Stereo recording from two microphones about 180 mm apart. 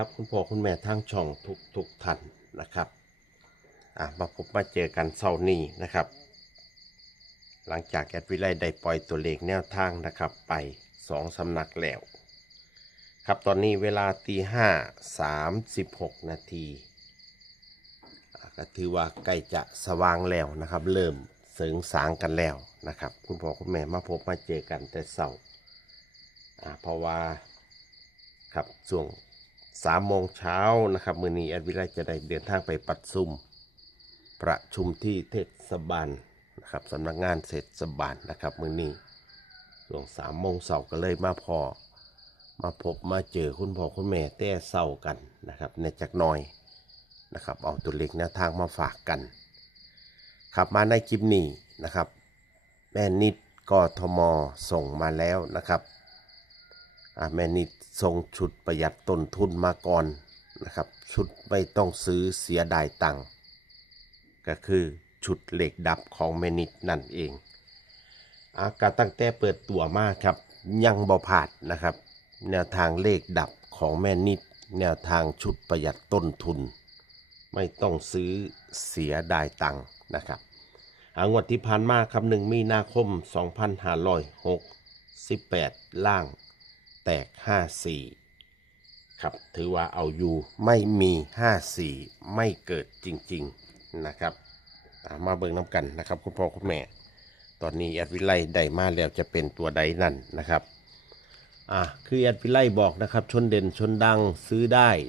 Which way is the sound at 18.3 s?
35° right (ahead or behind).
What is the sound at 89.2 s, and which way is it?
Speech, 30° right (ahead or behind).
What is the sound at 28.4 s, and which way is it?
Cricket, 20° right (ahead or behind).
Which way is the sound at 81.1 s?
35° right (ahead or behind).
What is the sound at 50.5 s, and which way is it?
Speech, 20° right (ahead or behind).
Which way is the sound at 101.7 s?
40° right (ahead or behind).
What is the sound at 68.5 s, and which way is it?
Speech, 25° right (ahead or behind).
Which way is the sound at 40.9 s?
15° right (ahead or behind).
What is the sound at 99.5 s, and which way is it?
Speech, 5° right (ahead or behind).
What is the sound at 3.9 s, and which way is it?
Speech, 15° right (ahead or behind).